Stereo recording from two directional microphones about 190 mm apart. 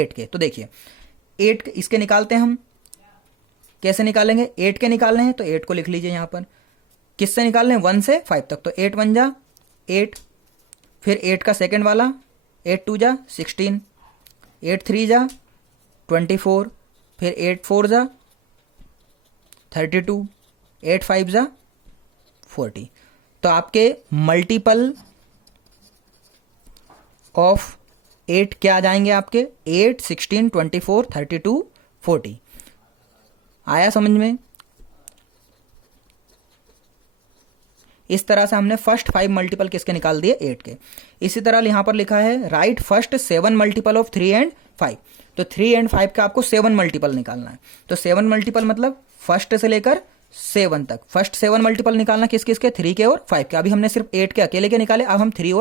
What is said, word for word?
Eight के। तो देखिए एट इसके निकालते हैं हम, कैसे निकालेंगे, एट के निकालने हैं तो एट को लिख लीजिए यहाँ पर, किससे निकालने हैं, वन से फाइव तक, तो एट वन जा एट, फिर एट का सेकेंड वाला एट टू जा सिक्सटीन, एट थ्री जा ट्वेंटी फोर, फिर एट फोर जा थर्टी टू, एट फाइव जा फोर्टी। तो आपके मल्टीपल ऑफ एट क्या आ जाएंगे आपके, eight, sixteen, twenty four, thirty two, forty. आया समझ में। इस तरह से हमने फर्स्ट फाइव मल्टीपल किसके निकाल दिए, एट के। इसी तरह यहां पर लिखा है right first seven multiple of three and five. तो थ्री एंड फाइव का आपको सेवन मल्टीपल निकालना है। तो सेवन मल्टीपल मतलब फर्स्ट से लेकर सेवन तक, फर्स्ट सेवन मल्टीपल निकालना किस किस के, थ्री के और फाइव के। अभी हमने सिर्फ एट के अकेले के निकाले, अब हम थ्री और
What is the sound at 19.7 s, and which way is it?
Speech, 50° right (ahead or behind).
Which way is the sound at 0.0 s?
40° right (ahead or behind).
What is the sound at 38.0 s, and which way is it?
Speech, 40° right (ahead or behind).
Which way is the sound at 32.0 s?
45° right (ahead or behind).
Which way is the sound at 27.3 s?
45° right (ahead or behind).